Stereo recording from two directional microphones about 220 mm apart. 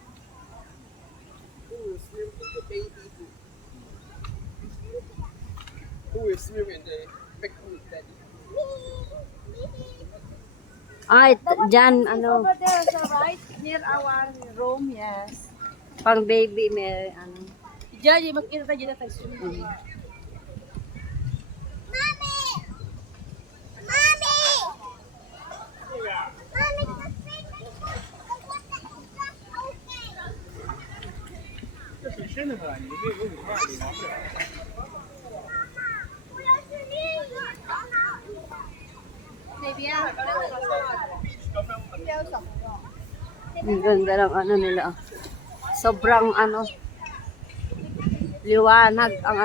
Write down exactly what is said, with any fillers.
Who will swim in the baby pool? Who will swim in the big pool, Daddy? Ay, dyan, ano. Over there, so right near our room, yes. Pang baby, may, ano. Diyan, mag-ina tayo dyan tayo swimming. Mami! Mami! Mami,这是真的吗？你没有你妈你拿不了。我要去另一个床哪里？哪边啊？Ang ganda ng ano nila. Sobrang ano liwanag ang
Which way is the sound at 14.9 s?
25° left (ahead or behind).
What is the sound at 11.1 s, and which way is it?
Speech, 45° left (ahead or behind).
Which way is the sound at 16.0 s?
10° left (ahead or behind).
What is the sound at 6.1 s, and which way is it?
Speech, 55° left (ahead or behind).